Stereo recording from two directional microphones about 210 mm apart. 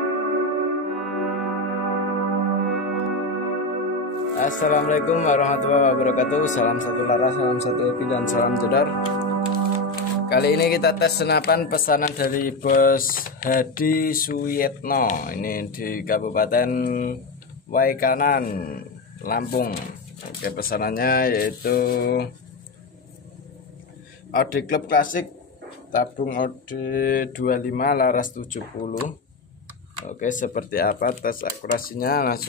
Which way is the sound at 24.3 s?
40° left (ahead or behind).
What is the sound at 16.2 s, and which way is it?
Speech, 45° left (ahead or behind).